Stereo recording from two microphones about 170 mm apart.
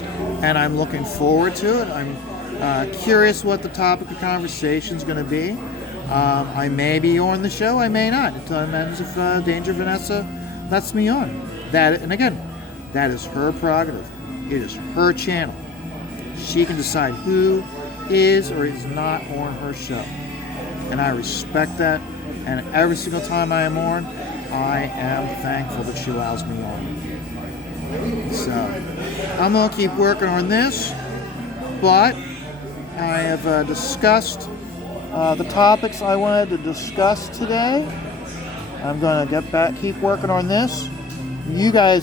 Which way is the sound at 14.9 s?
65° left (ahead or behind).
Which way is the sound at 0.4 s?
70° left (ahead or behind).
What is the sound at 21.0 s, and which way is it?
Speech, 70° left (ahead or behind).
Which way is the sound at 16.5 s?
65° left (ahead or behind).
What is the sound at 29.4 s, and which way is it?
Speech, 70° left (ahead or behind).